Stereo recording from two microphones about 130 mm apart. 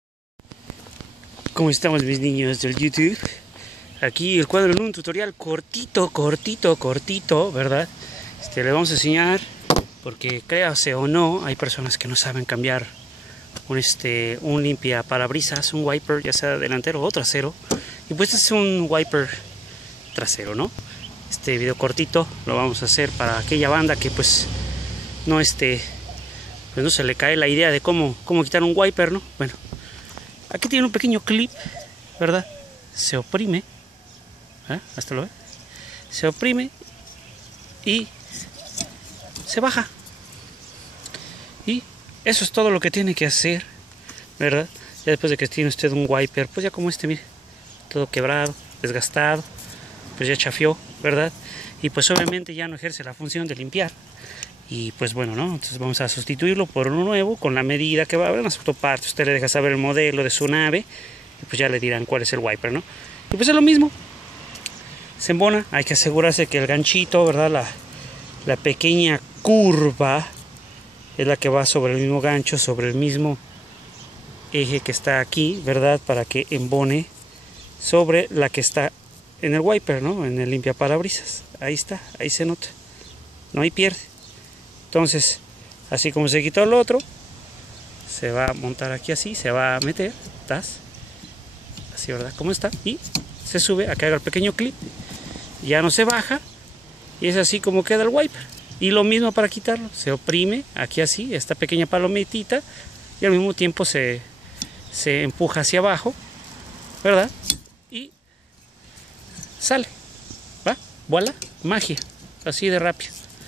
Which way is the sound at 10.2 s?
30° left (ahead or behind).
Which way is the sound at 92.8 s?
10° left (ahead or behind).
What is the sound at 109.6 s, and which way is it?
Speech, 5° left (ahead or behind).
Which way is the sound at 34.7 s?
15° right (ahead or behind).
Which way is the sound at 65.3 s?
10° left (ahead or behind).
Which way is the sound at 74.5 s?
10° left (ahead or behind).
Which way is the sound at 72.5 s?
25° left (ahead or behind).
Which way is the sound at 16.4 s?
10° left (ahead or behind).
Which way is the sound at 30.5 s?
10° right (ahead or behind).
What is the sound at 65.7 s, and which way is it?
Speech, 20° left (ahead or behind).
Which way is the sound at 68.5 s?
10° left (ahead or behind).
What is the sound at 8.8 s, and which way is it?
Speech, 30° left (ahead or behind).